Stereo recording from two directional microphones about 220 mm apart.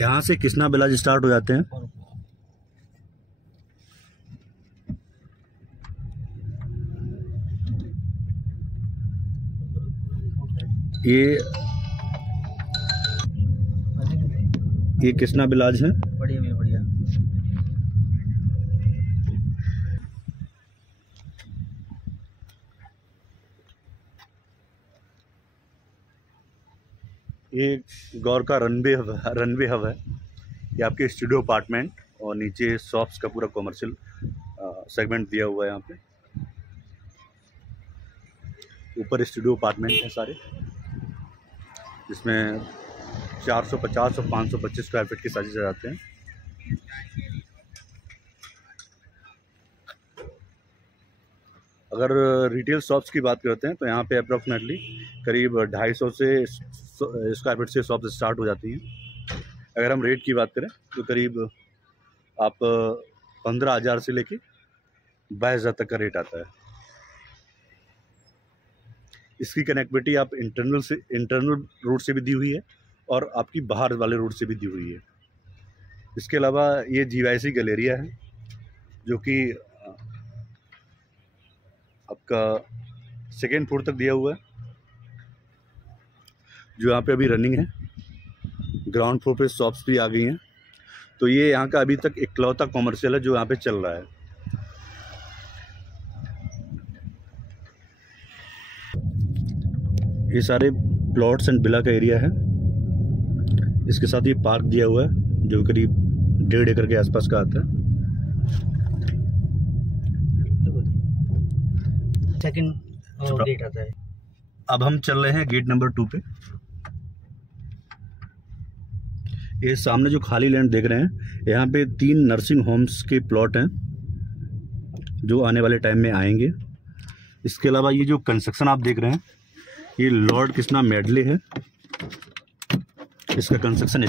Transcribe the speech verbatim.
यहाँ से कृष्णा बिलाज स्टार्ट हो जाते हैं। ये ये कृष्णा बिलाज है। बढ़िया में बढ़िया। ये गौर का रनवे रनवे हब है। ये आपके स्टूडियो अपार्टमेंट और नीचे शॉप्स का पूरा कमर्शियल सेगमेंट दिया हुआ है। यहाँ पे ऊपर स्टूडियो अपार्टमेंट है सारे, जिसमें चार सौ पचास और पाँच सौ पच्चीस स्क्वायर फीट के साइज आ जाते हैं। अगर रिटेल शॉप्स की बात करते हैं तो यहाँ पे अप्रॉक्सीमेटली करीब ढाई सौ से स्क्वायर फीट से शॉप्स स्टार्ट हो जाती हैं। अगर हम रेट की बात करें तो करीब आप पंद्रह हज़ार से लेके बाईस हज़ार तक का रेट आता है। इसकी कनेक्टिविटी आप इंटरनल से इंटरनल रूट से भी दी हुई है और आपकी बाहर वाले रूट से भी दी हुई है। इसके अलावा ये जी वाई सी गैलेरिया है, जो कि आपका सेकेंड फ्लोर तक दिया हुआ है, जो यहाँ पे अभी रनिंग है। ग्राउंड फ्लोर पे शॉप्स भी आ गई हैं। तो ये यहाँ का अभी तक इकलौता कॉमर्शियल है जो यहाँ पे चल रहा है। ये सारे प्लॉट्स एंड विला का एरिया है। इसके साथ ये पार्क दिया हुआ है जो करीब डेढ़ एकड़ के आसपास का आता है। सेकंड गेट आता है। अब हम चल रहे हैं गेट नंबर टू पे। ये सामने जो खाली लैंड देख रहे हैं, यहाँ पे तीन नर्सिंग होम्स के प्लॉट हैं जो आने वाले टाइम में आएंगे। इसके अलावा ये जो कंस्ट्रक्शन आप देख रहे हैं, ये लॉर्ड कृष्णा मेडले है। इसका कंस्ट्रक्शन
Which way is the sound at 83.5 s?
Centre (ahead or behind).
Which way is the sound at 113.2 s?
Centre (ahead or behind).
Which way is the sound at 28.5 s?
10° right (ahead or behind).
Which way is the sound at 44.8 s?
Centre (ahead or behind).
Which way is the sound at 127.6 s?
15° right (ahead or behind).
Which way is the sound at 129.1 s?
15° right (ahead or behind).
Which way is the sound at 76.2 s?
10° right (ahead or behind).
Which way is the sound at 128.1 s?
Centre (ahead or behind).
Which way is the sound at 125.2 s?
15° right (ahead or behind).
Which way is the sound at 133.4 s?
15° right (ahead or behind).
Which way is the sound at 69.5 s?
15° right (ahead or behind).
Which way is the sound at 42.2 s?
15° right (ahead or behind).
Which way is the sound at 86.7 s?
Centre (ahead or behind).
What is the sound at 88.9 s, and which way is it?
Speech, 20° left (ahead or behind).